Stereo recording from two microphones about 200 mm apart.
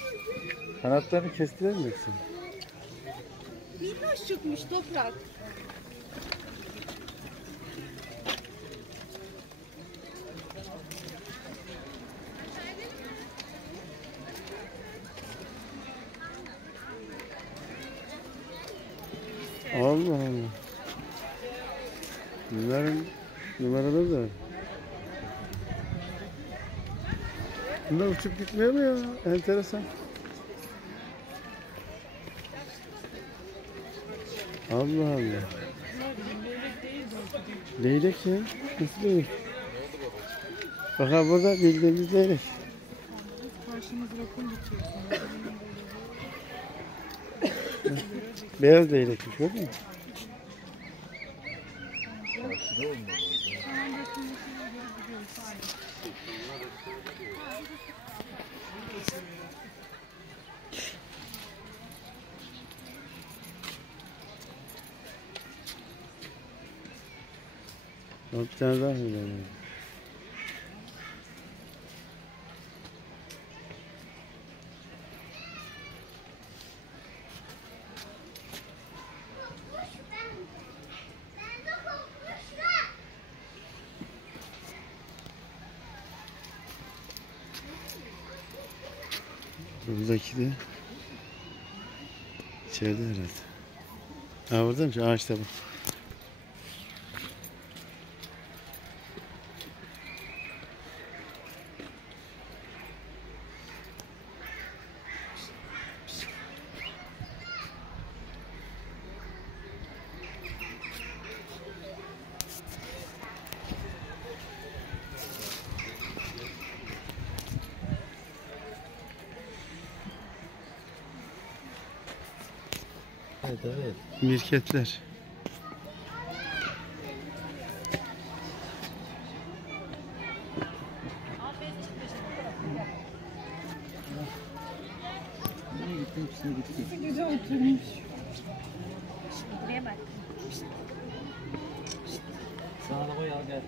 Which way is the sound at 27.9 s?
15° left (ahead or behind).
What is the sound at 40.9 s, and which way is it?
Speech, 15° left (ahead or behind).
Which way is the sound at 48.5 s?
10° left (ahead or behind).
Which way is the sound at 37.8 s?
25° left (ahead or behind).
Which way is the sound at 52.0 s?
55° left (ahead or behind).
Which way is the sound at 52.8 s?
55° left (ahead or behind).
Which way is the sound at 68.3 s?
10° left (ahead or behind).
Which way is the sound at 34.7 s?
10° left (ahead or behind).